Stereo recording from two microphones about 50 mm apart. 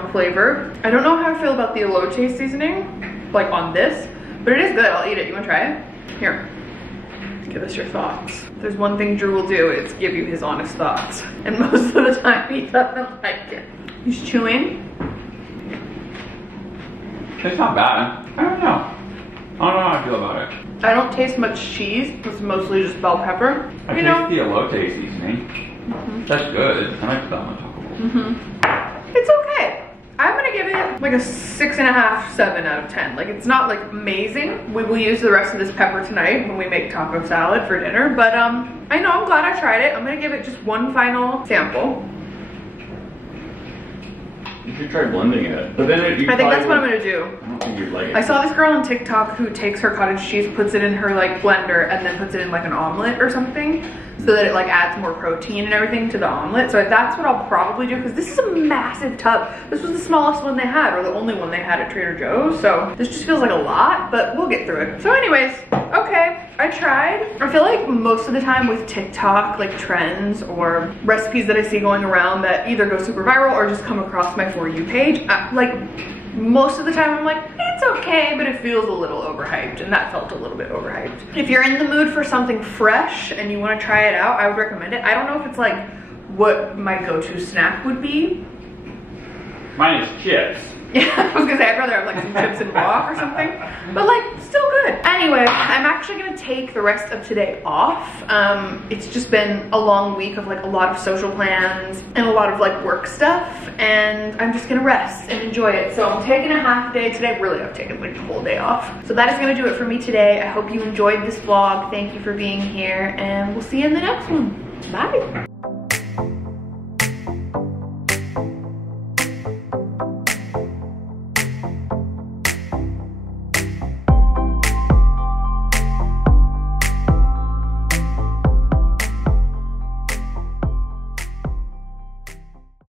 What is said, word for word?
flavor. I don't know how I feel about the elote seasoning, like on this, but it is good. I'll eat it. You wanna try it? Here, give us your thoughts. There's one thing Drew will do, it's give you his honest thoughts. And most of the time he doesn't like it. He's chewing. It's not bad. I don't know. I don't know how I feel about it. I don't taste much cheese. It's mostly just bell pepper. I you taste know? the elote seasoning. Mm-hmm. That's good. I like that on Taco Bell. Mm-hmm. It's okay. I'm gonna give it like a six and a half, seven out of ten. Like it's not like amazing. We will use the rest of this pepper tonight when we make taco salad for dinner. But um, I know, I'm glad I tried it. I'm gonna give it just one final sample. You should try blending it. But then it, you I think that's what I'm gonna do. I don't think you'd like it. I saw this girl on TikTok who takes her cottage cheese, puts it in her like blender, and then puts it in like an omelet or something, so that it like adds more protein and everything to the omelet. So that's what I'll probably do, because this is a massive tub. This was the smallest one they had, or the only one they had at Trader Joe's. So this just feels like a lot, but we'll get through it. So anyways, okay, I tried. I feel like most of the time with TikTok, like trends or recipes that I see going around that either go super viral or just come across my For You page, I, like most of the time I'm like, it's okay, but it feels a little overhyped, and that felt a little bit overhyped. If you're in the mood for something fresh and you want to try it out, I would recommend it. I don't know if it's like what my go-to snack would be. Mine is chips. Yeah, I was gonna say I'd rather have like some chips and guac or something, but like still good. Anyway, I'm actually gonna take the rest of today off. Um, it's just been a long week of like a lot of social plans and a lot of like work stuff, and I'm just gonna rest and enjoy it. So I'm taking a half day today. Really, I've taken like the whole day off. So that is gonna do it for me today. I hope you enjoyed this vlog. Thank you for being here, and we'll see you in the next one. Bye.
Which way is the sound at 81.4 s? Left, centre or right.
Centre.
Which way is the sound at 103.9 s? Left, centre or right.
Centre.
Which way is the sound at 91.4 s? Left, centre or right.
Centre.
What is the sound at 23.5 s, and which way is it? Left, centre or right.
A woman's voice, right.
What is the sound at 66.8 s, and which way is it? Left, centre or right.
A woman's voice, right.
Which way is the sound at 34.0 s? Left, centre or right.
Right.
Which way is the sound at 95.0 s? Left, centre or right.
Left.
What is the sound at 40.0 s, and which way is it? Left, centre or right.
A man's voice, centre.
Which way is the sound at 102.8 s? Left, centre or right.
Centre.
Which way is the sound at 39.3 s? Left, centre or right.
Right.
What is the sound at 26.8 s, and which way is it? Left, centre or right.
A man's voice, right.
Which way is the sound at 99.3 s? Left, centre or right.
Centre.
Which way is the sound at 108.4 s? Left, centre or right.
Right.